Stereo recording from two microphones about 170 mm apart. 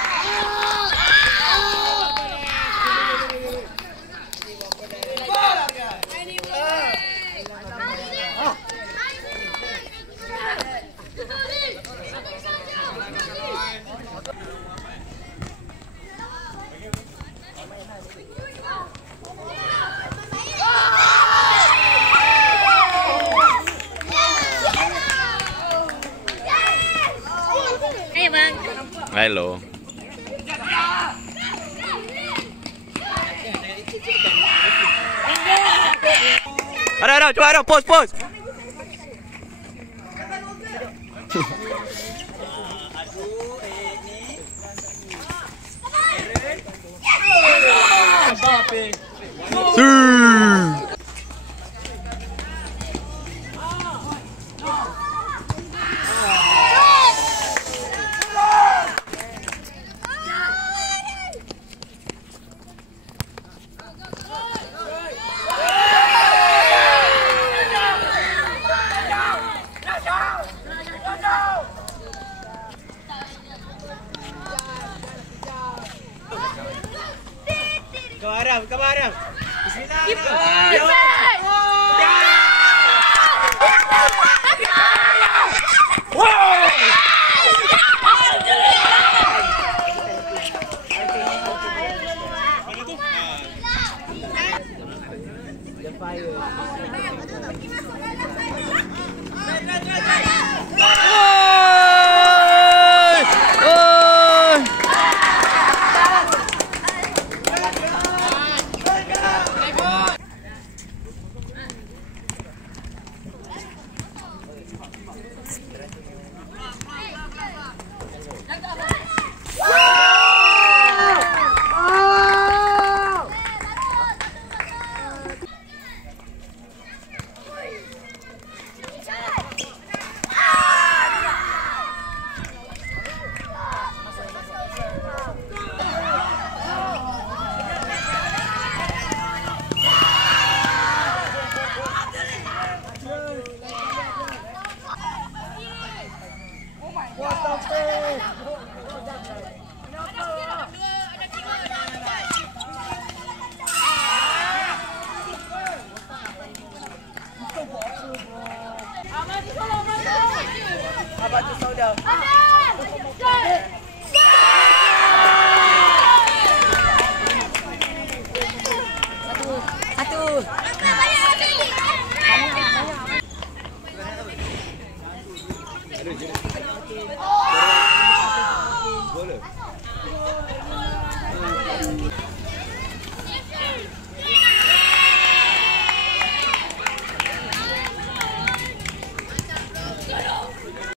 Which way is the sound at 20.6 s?
25° left (ahead or behind).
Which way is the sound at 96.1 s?
90° right.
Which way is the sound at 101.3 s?
10° left (ahead or behind).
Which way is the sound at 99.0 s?
55° left (ahead or behind).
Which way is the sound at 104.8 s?
90° left.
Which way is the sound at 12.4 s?
60° right (ahead or behind).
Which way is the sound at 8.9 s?
90° left.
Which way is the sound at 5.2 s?
40° left (ahead or behind).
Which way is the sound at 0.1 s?
15° right (ahead or behind).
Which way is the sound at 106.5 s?
90° left.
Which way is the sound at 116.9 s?
70° right (ahead or behind).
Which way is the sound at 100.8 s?
45° left (ahead or behind).